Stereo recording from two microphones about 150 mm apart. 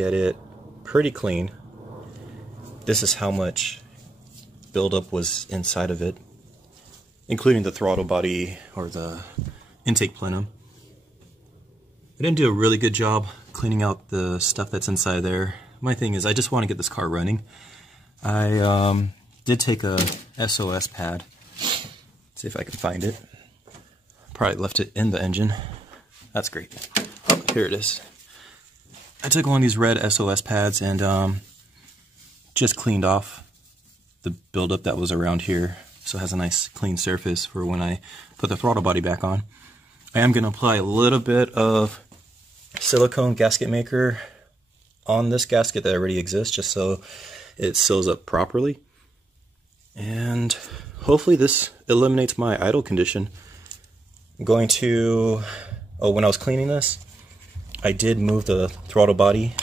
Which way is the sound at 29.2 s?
10° right (ahead or behind).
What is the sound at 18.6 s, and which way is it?
Speech, 35° left (ahead or behind).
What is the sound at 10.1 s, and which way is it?
Speech, 20° right (ahead or behind).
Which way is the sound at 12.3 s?
5° right (ahead or behind).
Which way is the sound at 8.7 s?
20° right (ahead or behind).